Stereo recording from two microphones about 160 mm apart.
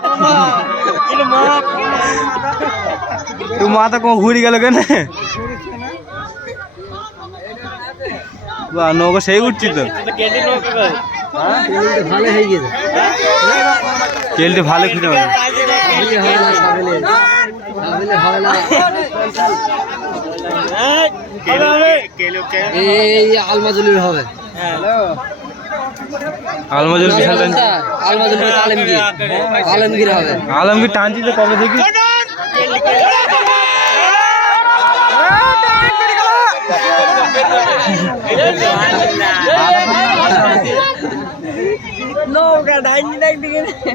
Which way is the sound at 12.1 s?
80° right.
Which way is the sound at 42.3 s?
45° left (ahead or behind).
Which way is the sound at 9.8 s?
45° right (ahead or behind).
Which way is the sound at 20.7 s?
35° right (ahead or behind).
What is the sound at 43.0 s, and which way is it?
Speech, 30° left (ahead or behind).